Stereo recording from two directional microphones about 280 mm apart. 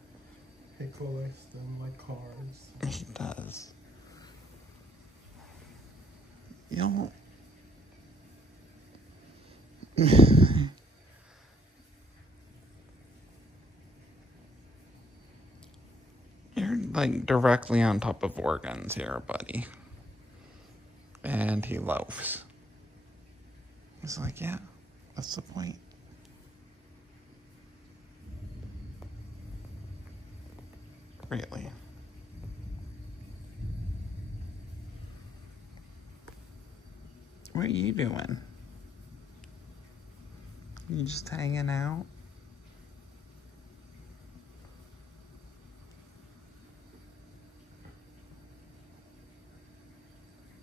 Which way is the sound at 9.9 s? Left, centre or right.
Right.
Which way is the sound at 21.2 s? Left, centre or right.
Centre.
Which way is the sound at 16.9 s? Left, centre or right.
Centre.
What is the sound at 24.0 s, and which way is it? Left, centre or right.
Speech, centre.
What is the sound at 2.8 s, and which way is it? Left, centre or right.
Speech, centre.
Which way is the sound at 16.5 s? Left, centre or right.
Centre.